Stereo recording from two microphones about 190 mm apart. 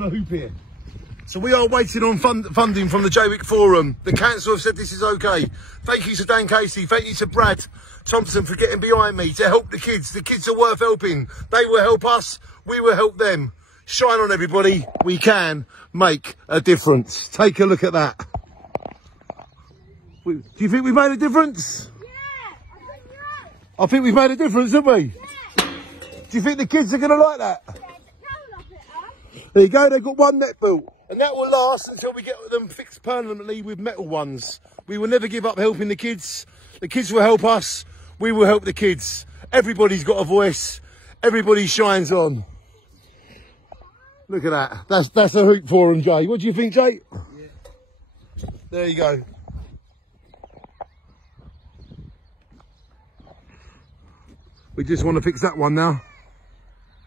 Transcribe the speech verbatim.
hoop here. So we are waiting on fund funding from the Jaywick Forum. The council have said this is okay. Thank you to Dan Casey. Thank you to Brad Thompson for getting behind me to help the kids. The kids are worth helping. They will help us. We will help them. Shine on, everybody. We can make a difference. Take a look at that. Do you think we've made a difference? Yeah, I think you're right. I think we've made a difference, haven't we? Yeah. Do you think the kids are going to like that? Yeah, there you go. They've got one net built. And that will last until we get them fixed permanently with metal ones. We will never give up helping the kids. The kids will help us. We will help the kids. Everybody's got a voice. Everybody shines on. Look at that. That's that's a hoop for them, Jay. What do you think, Jay? Yeah. There you go. We just want to fix that one now.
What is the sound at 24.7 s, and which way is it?
A man's voice, 10° left (ahead or behind).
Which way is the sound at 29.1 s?
45° left (ahead or behind).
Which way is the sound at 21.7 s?
25° left (ahead or behind).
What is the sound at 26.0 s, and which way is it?
Speech, 20° left (ahead or behind).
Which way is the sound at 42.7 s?
50° left (ahead or behind).